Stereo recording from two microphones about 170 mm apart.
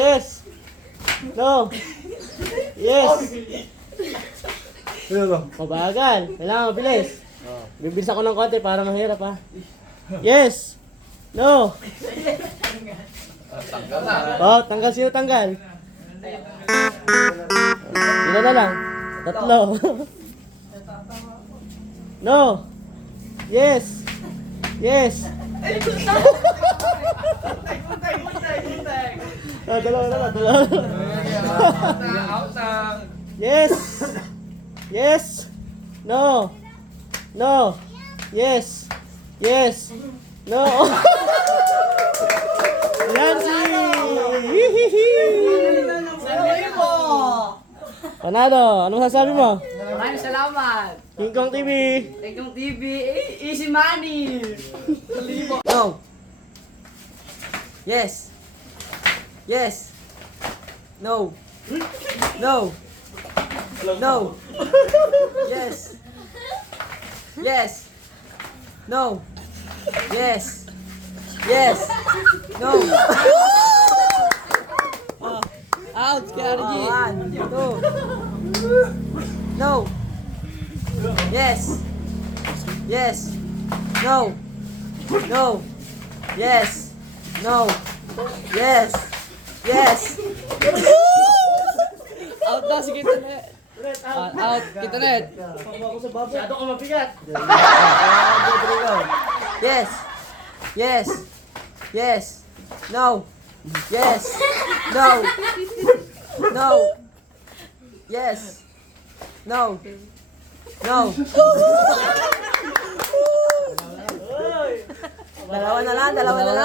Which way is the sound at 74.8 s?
15° right (ahead or behind).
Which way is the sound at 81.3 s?
20° right (ahead or behind).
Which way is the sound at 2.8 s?
20° right (ahead or behind).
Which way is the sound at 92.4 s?
35° right (ahead or behind).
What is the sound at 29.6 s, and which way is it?
Speech, 20° right (ahead or behind).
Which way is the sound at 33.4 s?
20° right (ahead or behind).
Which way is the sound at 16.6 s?
Centre (ahead or behind).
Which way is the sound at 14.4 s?
25° right (ahead or behind).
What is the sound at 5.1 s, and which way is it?
Speech, 20° right (ahead or behind).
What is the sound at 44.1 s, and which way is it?
Clapping, 25° right (ahead or behind).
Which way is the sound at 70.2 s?
20° right (ahead or behind).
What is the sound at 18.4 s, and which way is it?
Speech, 25° right (ahead or behind).